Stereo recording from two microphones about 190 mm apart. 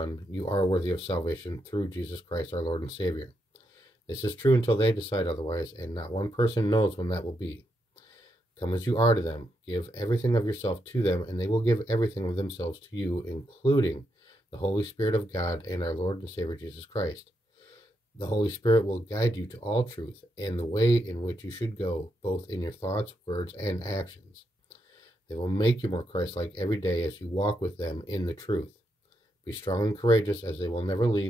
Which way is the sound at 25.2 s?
20° left (ahead or behind).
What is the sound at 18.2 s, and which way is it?
Speech, 20° left (ahead or behind).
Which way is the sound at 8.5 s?
25° left (ahead or behind).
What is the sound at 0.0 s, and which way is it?
Speech, 25° left (ahead or behind).